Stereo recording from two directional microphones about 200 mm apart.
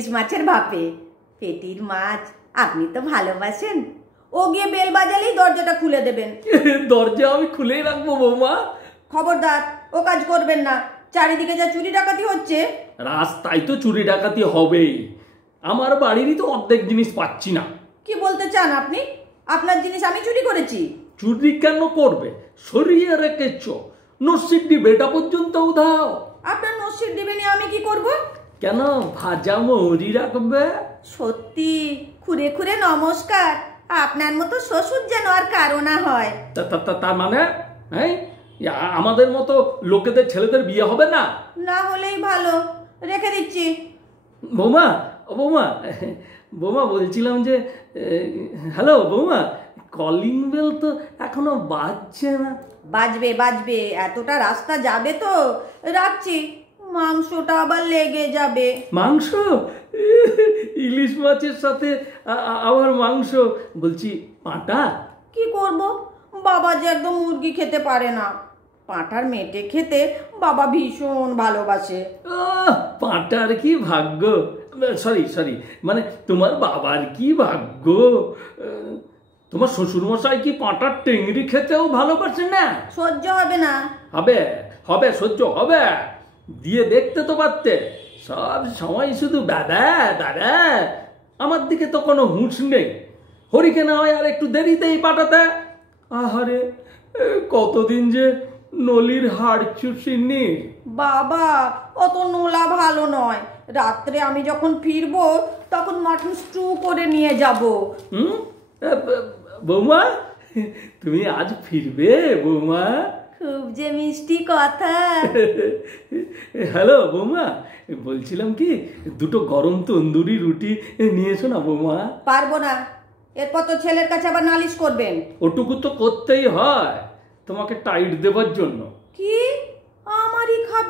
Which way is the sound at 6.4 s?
10° left (ahead or behind).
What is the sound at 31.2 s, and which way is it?
A woman's voice, 15° right (ahead or behind).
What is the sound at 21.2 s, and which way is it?
Speech, 10° left (ahead or behind).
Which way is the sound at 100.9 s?
15° right (ahead or behind).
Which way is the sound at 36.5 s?
10° left (ahead or behind).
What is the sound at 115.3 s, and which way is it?
Speech, 10° left (ahead or behind).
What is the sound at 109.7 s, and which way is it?
Speech, 10° left (ahead or behind).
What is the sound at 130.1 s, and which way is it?
Child singing, 15° right (ahead or behind).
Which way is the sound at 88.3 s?
10° left (ahead or behind).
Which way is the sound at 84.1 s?
15° left (ahead or behind).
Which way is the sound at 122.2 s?
15° right (ahead or behind).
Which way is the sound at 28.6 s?
10° left (ahead or behind).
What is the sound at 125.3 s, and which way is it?
Speech, 10° left (ahead or behind).